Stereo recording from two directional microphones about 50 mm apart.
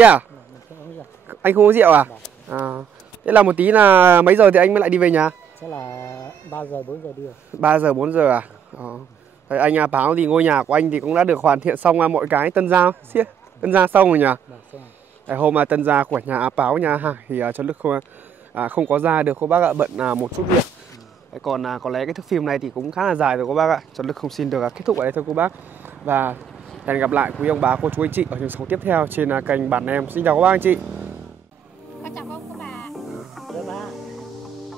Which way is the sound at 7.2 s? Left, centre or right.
Left.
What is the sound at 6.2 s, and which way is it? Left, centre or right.
Speech, left.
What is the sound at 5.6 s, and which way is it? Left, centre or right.
Speech, left.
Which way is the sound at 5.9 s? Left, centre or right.
Left.